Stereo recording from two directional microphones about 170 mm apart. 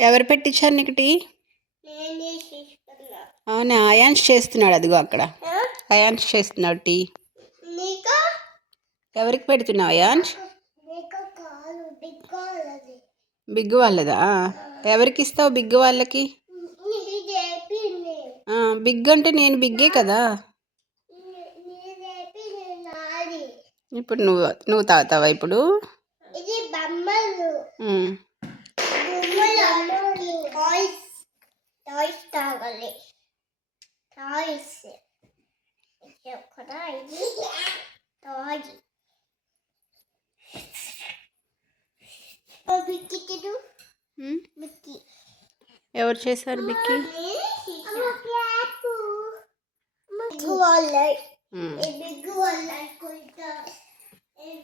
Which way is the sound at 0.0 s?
40° right (ahead or behind).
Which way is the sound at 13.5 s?
30° right (ahead or behind).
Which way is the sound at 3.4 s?
35° right (ahead or behind).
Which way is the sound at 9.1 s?
35° right (ahead or behind).